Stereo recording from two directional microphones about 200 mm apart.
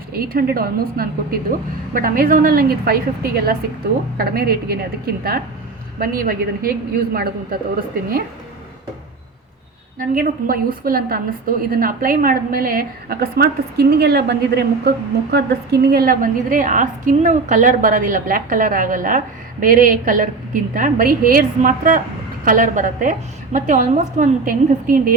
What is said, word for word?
Eight hundred almost ನಾನು ಕೊಟ್ಟಿದ್ದು. But ಅಮೆಝಾನಲ್ಲಿ ನನಗೆ ಇದು ಫೈವ್ ಫಿಫ್ಟಿಗೆಲ್ಲ ಸಿಕ್ತು, ಕಡಿಮೆ ರೇಟ್ಗೆ. ಅದಕ್ಕಿಂತ ಬನ್ನಿ ಇವಾಗ ಇದನ್ನು ಹೇಗೆ ಯೂಸ್ ಮಾಡೋದು ಅಂತ ತೋರಿಸ್ತೀನಿ. ನನಗೇನೋ ತುಂಬ ಯೂಸ್ಫುಲ್ ಅಂತ ಅನ್ನಿಸ್ತು. ಇದನ್ನು ಅಪ್ಲೈ ಮಾಡಿದ್ಮೇಲೆ ಅಕಸ್ಮಾತ್ ಸ್ಕಿನ್ನಿಗೆಲ್ಲ ಬಂದಿದ್ದರೆ, ಮುಖ ಮುಖದ ಸ್ಕಿನ್ನಿಗೆಲ್ಲ ಬಂದಿದ್ದರೆ ಆ ಸ್ಕಿನ್ನು ಕಲರ್ ಬರೋದಿಲ್ಲ, ಬ್ಲ್ಯಾಕ್ ಕಲರ್ ಆಗೋಲ್ಲ ಬೇರೆ ಕಲರ್ಗಿಂತ, ಬರೀ ಹೇರ್ಸ್ ಮಾತ್ರ ಕಲರ್ ಬರುತ್ತೆ. ಮತ್ತು ಆಲ್ಮೋಸ್ಟ್ ಒಂದು ಟೆನ್ ಫಿಫ್ಟೀನ್ ಡೇಸ್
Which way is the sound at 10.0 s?
45° right (ahead or behind).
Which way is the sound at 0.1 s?
50° right (ahead or behind).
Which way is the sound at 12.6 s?
45° right (ahead or behind).